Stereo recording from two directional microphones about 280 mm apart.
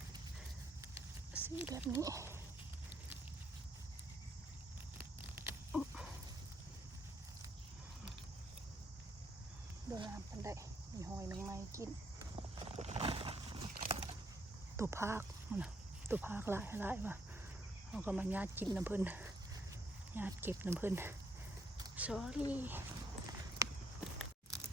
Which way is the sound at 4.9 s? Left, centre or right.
Centre.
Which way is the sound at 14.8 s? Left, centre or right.
Centre.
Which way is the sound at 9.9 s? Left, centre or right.
Centre.